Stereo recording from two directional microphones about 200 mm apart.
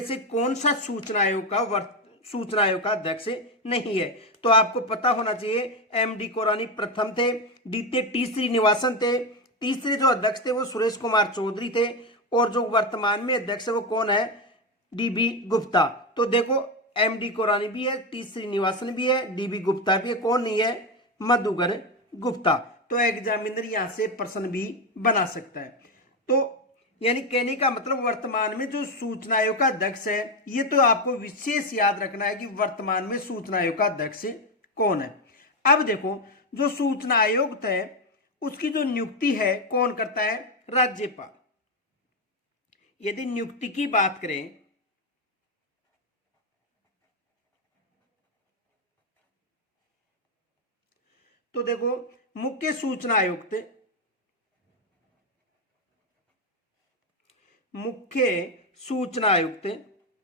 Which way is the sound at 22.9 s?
45° left (ahead or behind).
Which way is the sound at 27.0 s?
30° left (ahead or behind).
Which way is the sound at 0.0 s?
30° left (ahead or behind).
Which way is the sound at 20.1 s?
20° left (ahead or behind).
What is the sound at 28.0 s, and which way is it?
A man's voice, 45° left (ahead or behind).